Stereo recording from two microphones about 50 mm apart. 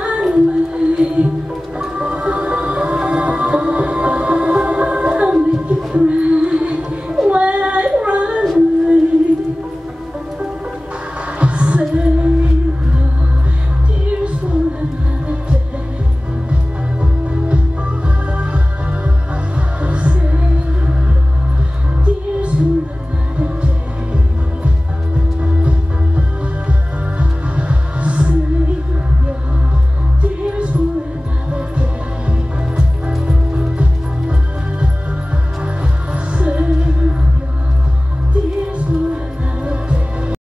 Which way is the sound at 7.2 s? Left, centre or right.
Right.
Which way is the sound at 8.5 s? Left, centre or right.
Centre.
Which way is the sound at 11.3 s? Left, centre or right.
Right.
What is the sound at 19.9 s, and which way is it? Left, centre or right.
Music, right.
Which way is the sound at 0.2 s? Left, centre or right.
Centre.